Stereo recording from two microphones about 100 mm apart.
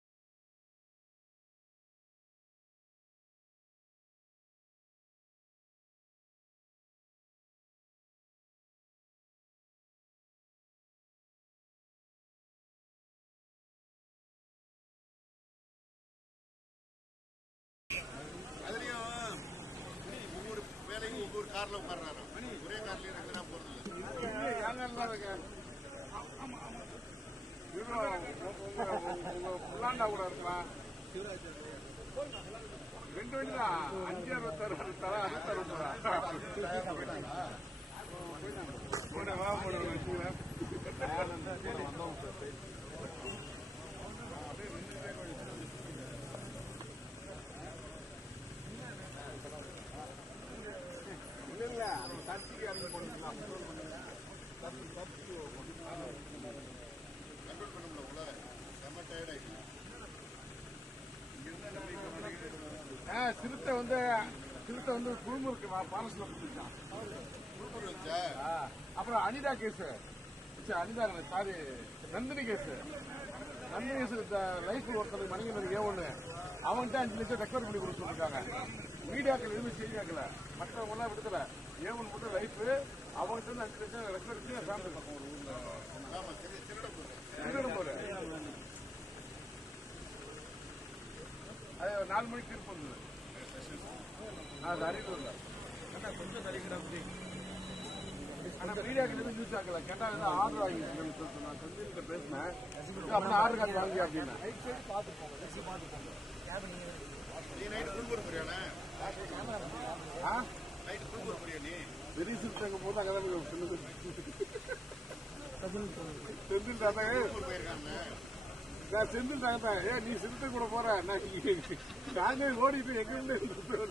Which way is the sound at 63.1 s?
Centre (ahead or behind).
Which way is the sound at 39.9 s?
Centre (ahead or behind).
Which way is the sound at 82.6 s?
Centre (ahead or behind).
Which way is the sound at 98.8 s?
20° left (ahead or behind).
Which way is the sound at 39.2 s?
5° right (ahead or behind).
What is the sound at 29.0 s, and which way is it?
Speech, 5° right (ahead or behind).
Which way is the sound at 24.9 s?
20° left (ahead or behind).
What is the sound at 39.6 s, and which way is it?
Speech, 25° right (ahead or behind).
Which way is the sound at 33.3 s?
Centre (ahead or behind).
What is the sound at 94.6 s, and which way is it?
Speech, centre (ahead or behind).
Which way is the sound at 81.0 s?
Centre (ahead or behind).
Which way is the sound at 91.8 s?
5° left (ahead or behind).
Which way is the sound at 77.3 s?
15° left (ahead or behind).